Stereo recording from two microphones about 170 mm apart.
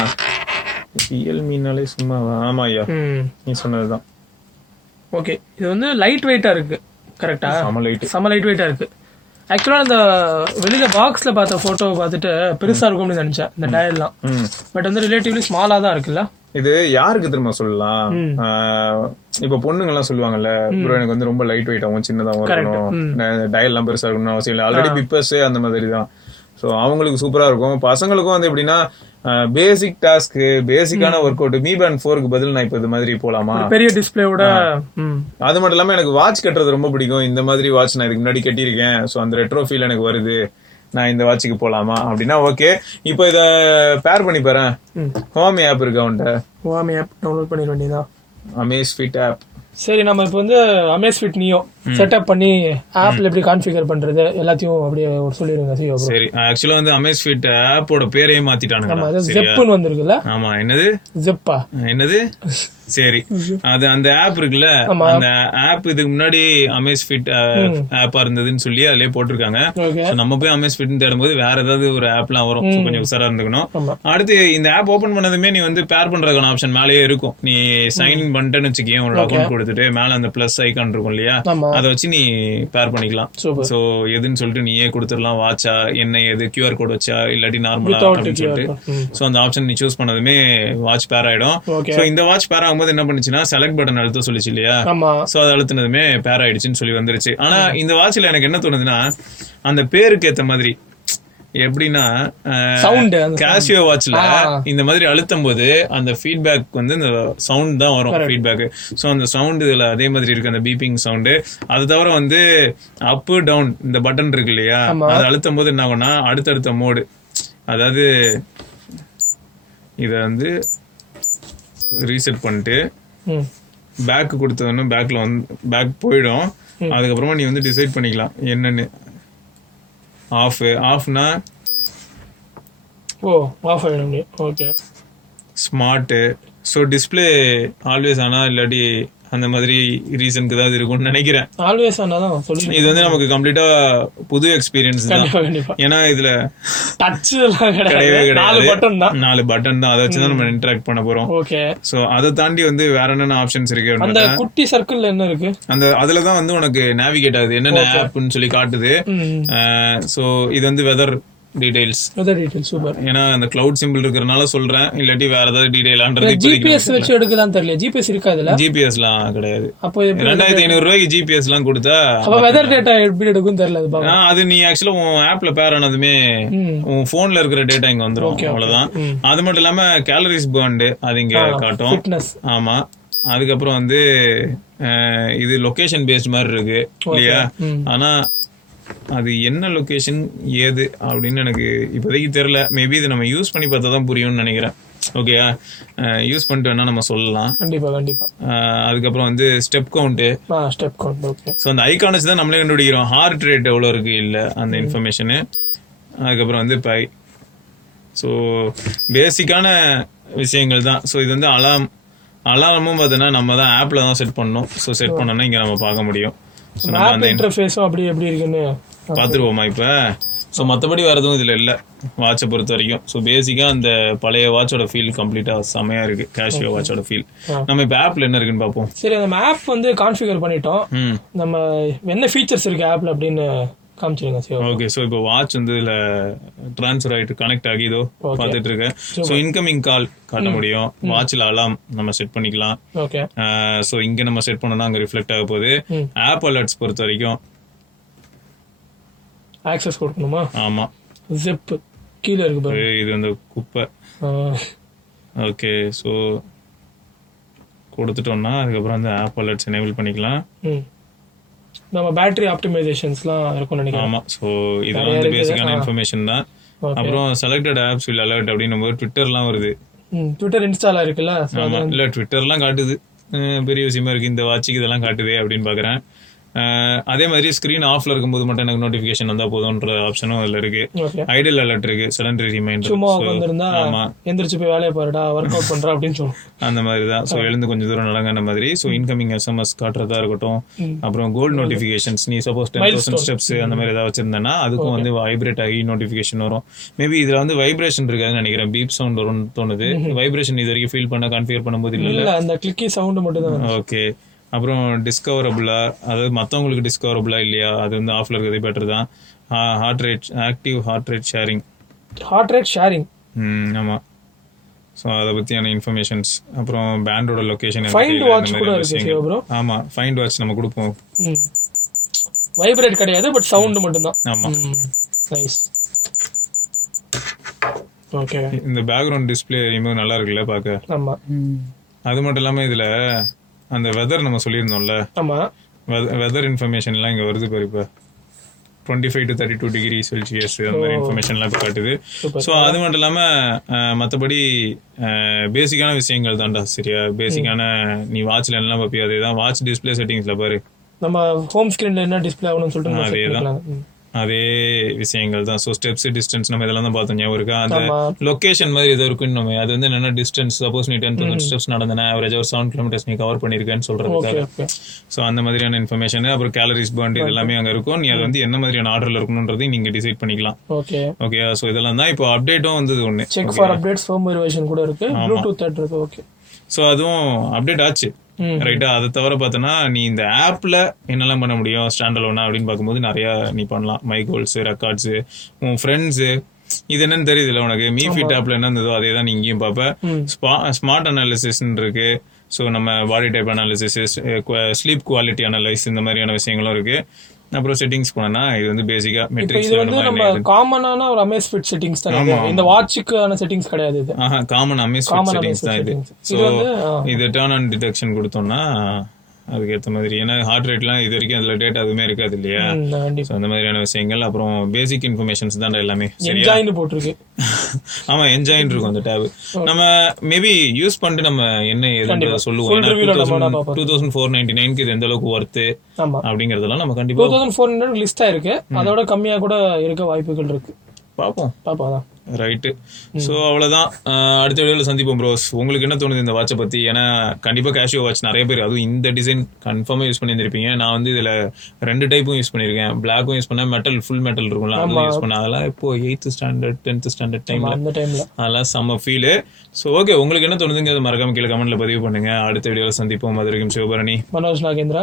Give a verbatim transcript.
ரியல்மினாலே சும்மா ஆமா ஐயா நீ சொன்னதுதான். ஓகே, இது வந்து லைட் வெயிட்டா இருக்கு கரெக்டா? செம லைட் செம லைட் வெயிட்டா இருக்கு. ஆக்சுவலா இந்த வெளியில பாக்ஸ்ல பார்த்த போட்டோவை பார்த்துட்டு பெருசா இருக்கும்னு நினைச்சேன் இந்த டயர்லாம். பட் வந்து ரிலேட்டிவ்லி ஸ்மாலா தான் இருக்குல்ல. இது யாருக்கு திரும்ப சொல்லலாம், இப்ப பொண்ணுங்க எல்லாம் சொல்லுவாங்கல்ல ப்ரோ எனக்கு வந்து ரொம்ப லைட் வெயிட்டாவும் சின்னதாவும் இருக்கணும், டயல் எல்லாம் பெருசா இருக்கணும் அவசியம் இல்லை. ஆல்ரெடி பிப்பர்ஸ் அந்த மாதிரி தான். ஸோ அவங்களுக்கு சூப்பரா இருக்கும். பசங்களுக்கும் வந்து எப்படின்னா பேசிக் டாஸ்க் பேசிக்கான ஒர்க் அவுட் மீ பேண்ட் போருக்கு பதில் நான் இப்ப இது மாதிரி போலாமா பெரிய டிஸ்பிளேவோட. அது மட்டும் இல்லாம எனக்கு வாட்ச் கட்டுறது ரொம்ப பிடிக்கும். இந்த மாதிரி வாட்ச் நான் இதுக்கு முன்னாடி கட்டியிருக்கேன். ஸோ அந்த ரெட்ரோ ஃபீல் எனக்கு வருது, நான் இந்த வாட்சுக்கு போலாமா அப்படின்னா ஓகே. இப்போ இத பேர் பண்ணி பாறேன். ஹோமி ஆப் இருக்கு அவன்கிட்ட. ஹோமி ஆப் டவுன்லோட் பண்ணிட வேண்டியதா. Amazfit app. சரி, நம்ம இப்போ வந்து அமேஸ்ஃபிட் நியோ செட்டப் பண்ணி ஆப்ல எப்படி கான்ஃபிகர் பண்றது எல்லாத்தையும் அப்படியே ஒரு சொல்லிருங்க. சரி, ஆக்சுவலா வந்து அமேஸ்ஃபிட் ஆப்போட பேரையே மாத்திட்டானுங்க. ஆமா, அது ஜெப்னு வந்திருக்குல. ஆமா, என்னது ஜெப்பா என்னது? சரி, அது அந்த ஆப் இருக்குல்ல, அந்த ஆப் இதுக்கு முன்னாடி அமேஸ்ஃபிட் ஆப்பா இருந்ததுன்னு சொல்லி அதுலயே போட்டிருக்காங்க. நம்ம போய் அமேஸ்ஃபிட் தேடும் போது வேற ஏதாவது ஒரு ஆப்லாம் வரும், கொஞ்சம் உசாரா இருந்துக்கணும். அடுத்து இந்த ஆப் ஓபன் பண்ணதுமே நீ வந்து பேர் பண்றதுக்கான ஆப்ஷன் மேலேயே இருக்கும். நீ சைன் பண்ணிட்டேன்னு வச்சுக்கேன், உன்னோட அக்கௌண்ட் கொடுத்துட்டு மேல அந்த பிளஸ் ஐகான் இருக்கும் இல்லையா, அதை வச்சு நீ பேர் பண்ணிக்கலாம். சோ எதுன்னு சொல்லிட்டு நீயே கொடுத்துடலாம். வாட்சா என்ன எது கியூஆர் கோட் வச்சா இல்லாட்டி நார்மலா அப்படின்னு சொல்லிட்டு சோ அந்த ஆப்ஷன் நீ சூஸ் பண்ணதுமே வாட்ச் பேர் ஆயிடும். சோ இந்த வாட்ச் பேர் ஆகும்போது என்ன பண்ணுச்சுன்னா செலக்ட் பட்டன் அழுத்த சொல்லிச்சு இல்லையா, சோ அதை அழுத்தினதுமே பேர் ஆயிடுச்சுன்னு சொல்லி வந்துருச்சு. ஆனா இந்த வாட்ச்ல எனக்கு என்ன தோணுதுன்னா அந்த பேருக்கு ஏத்த மாதிரி எப்படின்னா காசியோ வாட்ச்ல இந்த மாதிரி அழுத்தும் போது அந்த ஃபீட்பேக் வந்து இந்த சவுண்ட் தான் வரும் ஃபீட்பேக். ஸோ அந்த சவுண்ட் இதுல அதே மாதிரி இருக்கு, அந்த பீப்பிங் சவுண்டு. அது தவிர வந்து அப் டவுன் இந்த பட்டன் இருக்கு இல்லையா, அது அழுத்தும் போது என்ன ஆகும்னா அடுத்தடுத்த மோடு, அதாவது இத வந்து ரீசெட் பண்ணிட்டு பேக் கொடுத்தோன்னா பேக்ல வந்து பேக் போயிடும். அதுக்கப்புறமா நீ வந்து டிசைட் பண்ணிக்கலாம் என்னன்னு. ஆஃப் ஆஃப்னா ஓ ஆஃப் ஆயிடும். Okay, smart. So display always ஆனா இல்லாட்டி அந்த மாதிரி ரீசனுக்கு தான் இருக்கும்னு நினைக்கிறேன். ஆல்வேஸ் ஆனா தான் சொல்லி இது வந்து நமக்கு கம்ப்ளீட்டா புது எக்ஸ்பீரியன்ஸ் தான். ஏன்னா இதுல டச் கிடையவே கிடையாது, நாலு பட்டன் தான் நாலு பட்டன் தான் அதை வச்சு தான் நம்ம இன்டராக்ட் பண்ண போறோம். ஓகே, சோ அதை தாண்டி வந்து வேற என்னென்ன ஆப்ஷன்ஸ் இருக்கு? அந்த குட்டி சர்க்கிள்ல என்ன இருக்கு? அந்த அதுல தான் வந்து உனக்கு நேவிகேட் ஆகுது, என்னென்ன ஆப்னு சொல்லி காட்டுது. சோ இது வந்து weather details. Weather details super. ஏன்னா அந்த கிளவுட் சிம்பிள் இருக்கறனால சொல்றேன், இல்லாட்டி வேற ஏதாவது டீடைலான்றது ஜிபிஎஸ் வெச்சு எடுக்கலாம் தெரியல. ஜிபிஎஸ் இருக்கா இதுல? ஜிபிஎஸ்லாம் கிடையாது. அப்போ ரெண்டாயிரத்து ஐநூறு ரூபாய்க்கு ஜிபிஎஸ்லாம் கொடுத்தா அப்ப வெதர் டேட்டா எப்படி எடுக்கும் தெரியல. அது அது நீ ஆக்சுவலா உன் ஆப்ல பேர் ஆனதுமே உன் போன்ல இருக்கிற டேட்டா இங்க வந்துரும், அவ்வளவுதான். அது மட்டும் இல்லாம கேலரிஸ் பர்ன்ட் அது இங்க காட்டும். ஆமா, அதுக்கப்புறம் வந்து இது லொகேஷன் பேஸ்ட் மாதிரி இருக்கு இல்லையா, ஆனா அது என்ன லொகேஷன் ஏது அப்படின்னு எனக்கு இப்போதைக்கு தெரியல. மேபி இது நம்ம யூஸ் பண்ணி பார்த்தா தான் புரியும்னு நினைக்கிறேன். ஓகேயா, யூஸ் பண்ணிட்டு வேணா நம்ம சொல்லலாம். கண்டிப்பா கண்டிப்பா. அதுக்கப்புறம் வந்து step count. Step count okay. So அந்த ஐகான் வச்சு தான் நம்மளே கண்டுபிடிக்கிறோம் ஹார்ட் ரேட் எவ்வளோ இருக்கு இல்லை அந்த இன்ஃபர்மேஷனு. அதுக்கப்புறம் வந்து பை. ஸோ பேசிக்கான விஷயங்கள் தான். ஸோ இது வந்து அலாம் அலாரமும் பார்த்தீங்கன்னா நம்ம தான் ஆப்ல தான் செட் பண்ணணும். ஸோ செட் பண்ணோம்னா இங்கே நம்ம பார்க்க முடியும். இன்டர்ஃபேஸும் அப்படி எப்படி இருக்குன்னு பார்த்துருவோமா இப்போ. ஸோ மற்றபடி வேறு எதுவும் இதில் இல்லை வாட்சை பொறுத்த வரைக்கும். ஸோ பேசிக்காக அந்த பழைய வாட்சோட ஃபீல் கம்ப்ளீட்டாக செமையாக இருக்குது, கேஷியோ வாட்சோட ஃபீல். நம்ம இப்போ ஆப்பில் என்ன இருக்குன்னு பார்ப்போம். சரி, நம்ம ஆப் வந்து கான்ஃபிகர் பண்ணிட்டோம். நம்ம என்ன ஃபீச்சர்ஸ் இருக்குது ஆப்பில் அப்படின்னு காமிச்சிருங்க சார். ஓகே, ஸோ இப்போ வாட்ச் வந்து இதில் ட்ரான்ஸ்ஃபர் ஆகிட்டு கனெக்ட் ஆகி இதோ பார்த்துட்டு இருக்கேன். ஸோ இன்கமிங் கால் காட்ட முடியும், வாட்சில் அலாம் நம்ம செட் பண்ணிக்கலாம். ஓகே, ஸோ இங்கே நம்ம செட் பண்ணோம்னா அங்கே ரிஃப்ளெக்ட் ஆக போகுது. ஆப் அலர்ட்ஸ் பொறுத்த வரைக்கும் ஆக்சஸ் கொடுக்கணுமா? ஆமாம், ஜிப் கீழே இருக்கு, இது வந்து குப்பை. ஓகே, ஸோ கொடுத்துட்டோம்னா அதுக்கப்புறம் அந்த ஆப் அலர்ட்ஸ் எனேபிள் பண்ணிக்கலாம். நம்ம பேட்டரி ஆப்டிமைசேஷன்ஸ்லாம் இருக்கும்னு நினைக்கிறேன். ஆமாம், ஸோ இதெல்லாம் வந்து பேசிக்கான இன்ஃபர்மேஷன் தான். அப்புறம் செலக்டட் ஆப்ஸ் வில் அலர்ட் அப்படின்னும் போது ட்விட்டர்லாம் வருது. ட்விட்டர் இன்ஸ்டால் இருக்குல்ல? ஆமாம், இல்லை ட்விட்டர்லாம் காட்டுது, பெரிய விஷயமா இருக்குது, இந்த வாட்சுக்கு இதெல்லாம் காட்டுது அப்படின்னு பார்க்குறேன். அதே மாதிரி ஸ்க்ரீன் ஆஃப்ல இருக்கும்போது மட்டும் எனக்கு நோட்டிஃபிகேஷன் வந்தால் போதும்ன்ற ஆப்ஷனும் அதில் இருக்கு. ஐடியல் அலர்ட் இருக்கு, செடன்டரி ரிமைண்டர், சும்மா வந்திருந்தா எந்திரிச்சு போய் வேலையை பாருடா, ஒர்க் அவுட் பண்றா அப்படின்னு சொல்லுவோம், அந்த மாதிரி தான். ஸோ எழுந்து கொஞ்சம் தூரம் நடங்கிற மாதிரி. ஸோ இன்கமிங் எஸ்எம்எஸ் காட்டுறதா இருக்கட்டும். அப்புறம் கோல்டு நோட்டிஃபிகேஷன்ஸ், நீ சப்போஸ் டென் தௌசண்ட் ஸ்டெப்ஸ் அந்த மாதிரி ஏதாவது வச்சிருந்தேன்னா அதுக்கும் வந்து வைப்ரேட் ஆகி நோட்டிஃபிகேஷன் வரும். மேபி இதுல வந்து வைப்ரேஷன் இருக்காதுன்னு நினைக்கிறேன், பீப் சவுண்ட் வரும்னு தோணுது. வைப்ரேஷன் இது வரைக்கும் ஃபீல் பண்ண கான்ஃபிகர் பண்ணும்போது இல்லை, அந்த கிளிக்கி சவுண்ட் மட்டும் தான். ஓகே, அப்புறம் டிஸ்கவரபிளா, அதாவது மற்றவங்களுக்கு டிஸ்கவரபிளா இல்லையா, அது வந்து ஆஃப்ல இருக்கிறதே பெட்டர் தான். Heart rate, active heart rate sharing, heart rate sharing ம் ஆமாம். ஸோ அதை பற்றியான இன்ஃபர்மேஷன்ஸ். அப்புறம் பேண்டோட லொக்கேஷன், ஆமாம் ஃபைண்ட் வாட்ச் நம்ம கொடுப்போம், வைப்ரேட் கிடையாது, பட் சவுண்ட் மட்டும்தான். ஆமாம், நைஸ். ஓகே, இந்த பேக்ரவுண்ட் டிஸ்பிளே நல்லா இருக்குல்ல பார்க்க. ஆமாம், அது மட்டும் இல்லாமல் இதில் அந்த வெதர் நம்ம சொல்லியிருந்தோம்ல, வெதர் இன்ஃபர்மேஷன்லாம் இங்கே வருது பாரு. இப்போ twenty five to thirty two degree Celsius அந்த மாதிரி இன்ஃபர்மேஷன்லாம் இப்போ காட்டுது. ஸோ அது மட்டும் இல்லாமல் மற்றபடி பேசிக்கான விஷயங்கள் தான்டா, சரியா? பேசிக்கான நீ வாட்சில் என்னெல்லாம் பார்ப்பியோ அதே தான். வாட்ச் டிஸ்பிளே செட்டிங்ஸில் பாரு, நம்ம ஹோம் ஸ்க்ரீனில் என்ன டிஸ்பிளே ஆகணும்னு சொல்லிட்டு அதே தான், அதே விஷயங்கள் தான். ஸோ ஸ்டெப்ஸ், டிஸ்டன்ஸ் நம்ம இதெல்லாம் தான் பார்த்தோம், ஞாபகம் இருக்கா? அந்த லொக்கேஷன் மாதிரி எதோ இருக்குன்னு நம்ம, அது வந்து என்னென்ன டிஸ்டன்ஸ், சப்போஸ் நீ டென் தௌசண்ட் ஸ்டெப்ஸ் நடந்தனா ஆவரேஜாக ஒரு செவன் கிலோமீட்டர்ஸ் நீ கவர் பண்ணியிருக்கேன்னு சொல்கிறதுக்காக. ஸோ அந்த மாதிரியான இன்ஃபர்மேஷன். அப்புறம் கேலரிஸ் பர்ன்ட் இது எல்லாமே அங்கே இருக்கும். நீ அது வந்து என்ன மாதிரியான ஆர்டரில் இருக்கணுன்றதையும் நீங்கள் டிசைட் பண்ணிக்கலாம். ஓகே ஓகே ஸோ இதெல்லாம் தான். இப்போ அப்டேட்டும் வந்து ஒன்று check for update firmware version கூட இருக்கு, ப்ளூடூத் இருக்கு. ஓகே, ஸோ அதுவும் அப்டேட் ஆச்சு, ரைட்டா? அதை தவிர பார்த்தோன்னா நீ இந்த ஆப்ல என்னெல்லாம் பண்ண முடியும் ஸ்டாண்ட் அலோனா அப்படின்னு பார்க்கும்போது நிறைய நீ பண்ணலாம். மை கோல்ஸ், ரெக்கார்ட்ஸ், உன் ஃப்ரெண்ட்ஸு, இது என்னன்னு தெரியுதுல்ல உனக்கு. மீ ஃபிட் ஆப்ல என்ன இருந்ததோ அதே தான் நீ இங்கேயும் பார்ப்ப. ஸ்மார்ட் அனாலிசிஸ் இருக்கு. ஸோ நம்ம body type analysis, sleep quality analyse, இந்த மாதிரியான விஷயங்களும் இருக்கு. அப்புறம் செட்டிங்ஸ் போனா இது வந்து பேசிக்கா மெட்ரிக்ஸ் வந்து நம்ம காமனான ஒரு அமேஸ்ஃபிட் செட்டிங்ஸ் தான். இந்த வாட்சுக்கான செட்டிங்ஸ் கிடையாது இது. ஆஹா, காமன் அமேஸ்ஃபிட் செட்டிங்ஸ் தான் இது. சோ இது டர்ன் ஆன் டிடெக்ஷன் கொடுத்தோம்னா அதுக்கு ஏற்ற மாதிரி, ஏன்னா ஹார்ட் ரேட்லாம் இது வரைக்கும் அதுல டேட்டா எதுவுமே இருக்காது இல்லையா? அந்த மாதிரியான விஷயங்கள். அப்புறம் பேசிக் இன்ஃபர்மேஷன்ஸ் தான் எல்லாமே. என்ஜாய்னு போட்டிருக்கு. ஆமா, என்ஜாய்னு இருக்கும் அந்த டேப். நம்ம மேபி யூஸ் பண்ணிட்டு நம்ம என்ன ஏதுன்னு சொல்லுவோம். டூ தௌசண்ட் ஃபோர் நைன்டி நைன்க்கு இது எந்த அளவுக்கு ஒர்த்து அப்படிங்கறதெல்லாம் நம்ம கண்டிப்பா two thousand four hundred list ஆயிருக்கு, அதோட கம்மியா கூட இருக்க வாய்ப்புகள் இருக்கு. பாப்போம் பாப்போம் ரைட்டு. ஸோ அவ்வளோதான், அடுத்த வீடியோவில் சந்திப்போம் ப்ரோஸ். உங்களுக்கு என்ன தோணுது இந்த வாட்சை பற்றி? ஏன்னா கண்டிப்பாக கேஷியோ வாட்ச் நிறைய பேர், அதுவும் இந்த டிசைன் கன்ஃபார்மாக யூஸ் பண்ணியிருந்திருப்பீங்க. நான் வந்து இதில் ரெண்டு டைப்பும் யூஸ் பண்ணியிருக்கேன். பிளாக்கும் யூஸ் பண்ணேன், மெட்டல் ஃபுல் மெட்டல் இருக்கும்ல அதெல்லாம் யூஸ் பண்ணேன். அதெல்லாம் இப்போ eighth standard tenth standard time அந்த டைமில் அதெல்லாம் செம்ம ஃபீலு. ஸோ ஓகே, உங்களுக்கு என்ன தோணுதுங்க மறக்காம கீழே கமெண்ட்ல பதிவு பண்ணுங்க. அடுத்த வீடியோவில் சந்திப்போம். அது வரைக்கும் சிவபரணி, மனோஜ் நாகேந்திரா.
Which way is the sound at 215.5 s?
55° left (ahead or behind).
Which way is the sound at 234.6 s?
45° left (ahead or behind).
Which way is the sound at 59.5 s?
25° right (ahead or behind).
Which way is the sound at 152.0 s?
50° left (ahead or behind).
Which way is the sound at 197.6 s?
35° right (ahead or behind).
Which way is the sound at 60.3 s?
60° left (ahead or behind).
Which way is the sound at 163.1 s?
50° left (ahead or behind).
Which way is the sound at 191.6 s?
50° left (ahead or behind).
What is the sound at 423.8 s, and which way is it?
Speech, 40° left (ahead or behind).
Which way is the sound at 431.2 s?
40° left (ahead or behind).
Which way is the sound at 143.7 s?
45° left (ahead or behind).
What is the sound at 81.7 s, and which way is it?
Speech, 55° left (ahead or behind).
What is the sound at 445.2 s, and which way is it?
Speech, 40° left (ahead or behind).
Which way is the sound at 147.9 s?
45° left (ahead or behind).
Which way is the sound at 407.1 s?
45° left (ahead or behind).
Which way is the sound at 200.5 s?
30° right (ahead or behind).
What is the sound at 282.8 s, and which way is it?
Speech, 35° right (ahead or behind).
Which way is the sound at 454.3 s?
35° right (ahead or behind).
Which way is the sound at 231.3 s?
35° right (ahead or behind).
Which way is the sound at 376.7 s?
45° left (ahead or behind).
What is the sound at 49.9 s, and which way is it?
Speech, 40° right (ahead or behind).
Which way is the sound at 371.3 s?
45° left (ahead or behind).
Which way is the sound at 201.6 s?
50° left (ahead or behind).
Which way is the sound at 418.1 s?
45° left (ahead or behind).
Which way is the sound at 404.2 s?
45° left (ahead or behind).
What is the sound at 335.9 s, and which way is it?
Speech, 45° left (ahead or behind).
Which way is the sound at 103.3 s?
50° left (ahead or behind).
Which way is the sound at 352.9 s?
45° left (ahead or behind).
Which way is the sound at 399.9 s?
30° right (ahead or behind).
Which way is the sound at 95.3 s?
50° left (ahead or behind).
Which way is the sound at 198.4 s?
50° left (ahead or behind).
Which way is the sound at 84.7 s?
50° left (ahead or behind).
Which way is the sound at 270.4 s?
30° right (ahead or behind).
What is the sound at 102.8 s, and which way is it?
Speech, 30° right (ahead or behind).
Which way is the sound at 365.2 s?
45° left (ahead or behind).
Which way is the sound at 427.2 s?
35° right (ahead or behind).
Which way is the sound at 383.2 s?
50° left (ahead or behind).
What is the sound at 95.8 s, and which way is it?
A man's voice, 50° left (ahead or behind).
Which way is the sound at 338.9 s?
45° left (ahead or behind).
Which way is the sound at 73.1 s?
55° left (ahead or behind).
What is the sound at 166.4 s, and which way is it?
Speech, 30° right (ahead or behind).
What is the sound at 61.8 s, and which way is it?
Speech, 55° left (ahead or behind).